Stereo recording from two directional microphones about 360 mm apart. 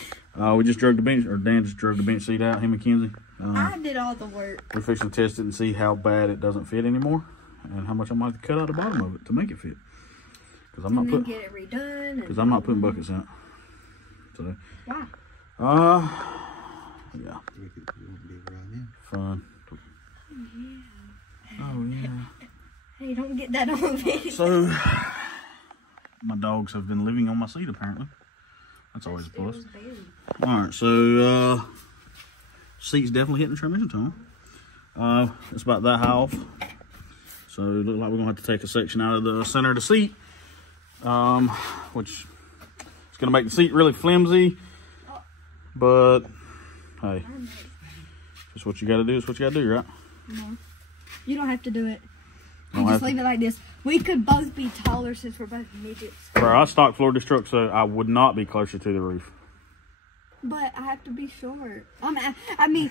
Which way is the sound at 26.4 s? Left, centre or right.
Left.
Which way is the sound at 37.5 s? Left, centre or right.
Left.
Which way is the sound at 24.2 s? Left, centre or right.
Left.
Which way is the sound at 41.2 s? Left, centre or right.
Left.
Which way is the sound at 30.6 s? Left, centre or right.
Left.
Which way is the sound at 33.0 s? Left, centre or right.
Left.